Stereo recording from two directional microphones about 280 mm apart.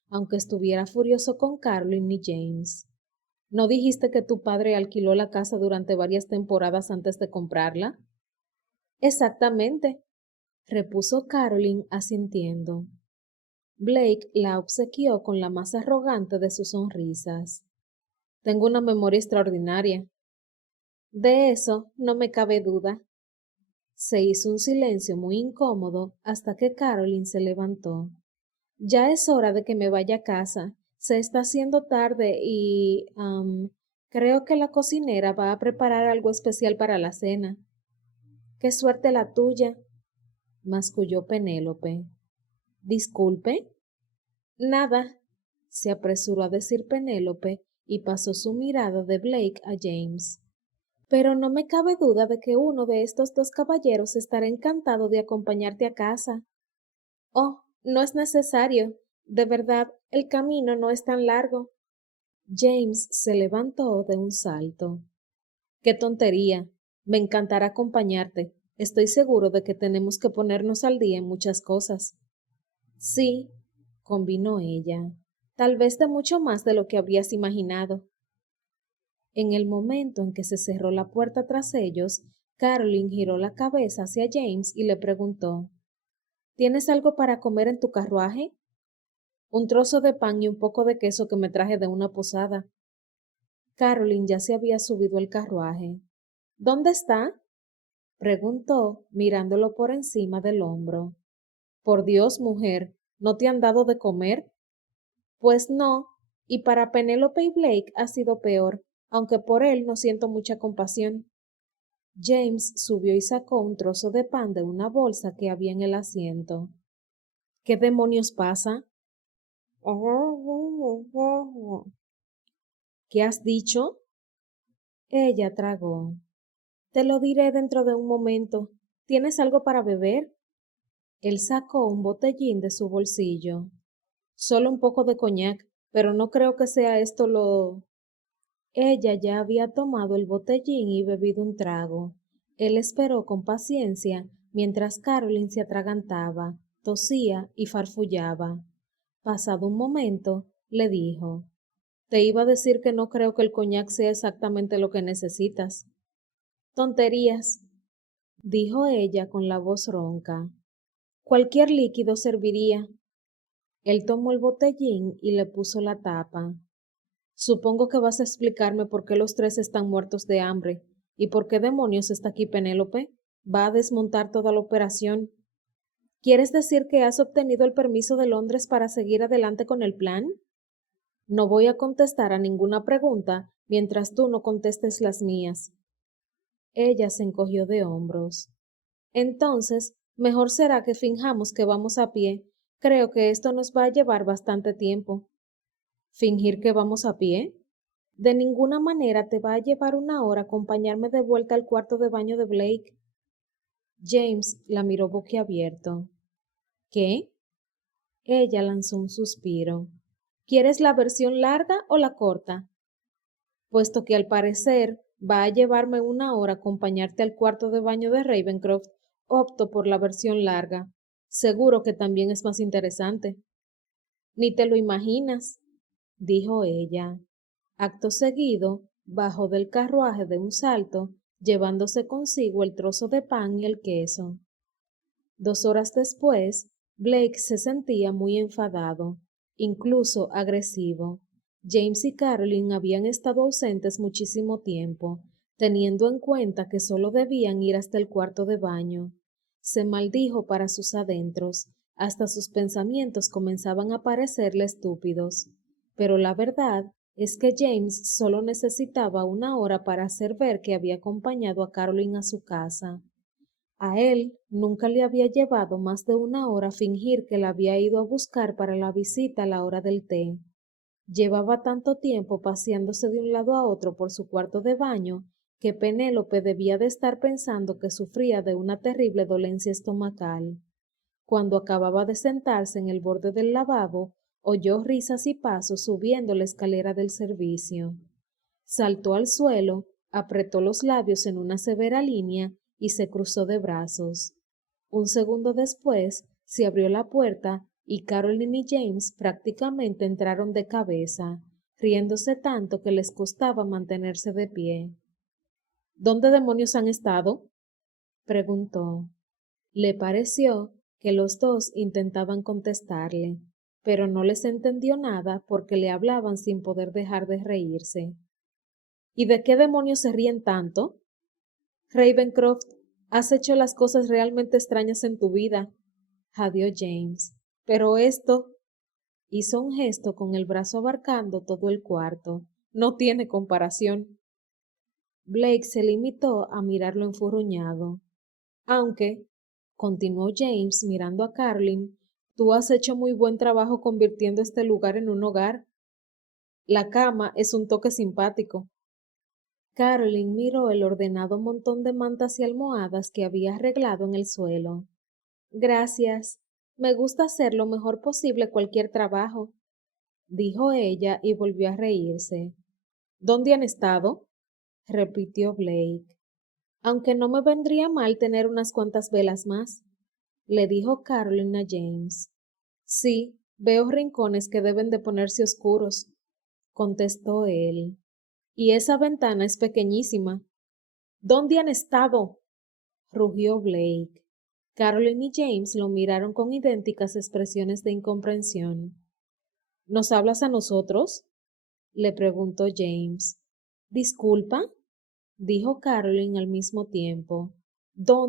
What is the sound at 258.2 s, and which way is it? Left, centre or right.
Speech, right.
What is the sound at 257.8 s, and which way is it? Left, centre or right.
A woman's voice, centre.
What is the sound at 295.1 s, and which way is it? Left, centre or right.
A woman's voice, right.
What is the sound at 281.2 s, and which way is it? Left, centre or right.
A woman's voice, right.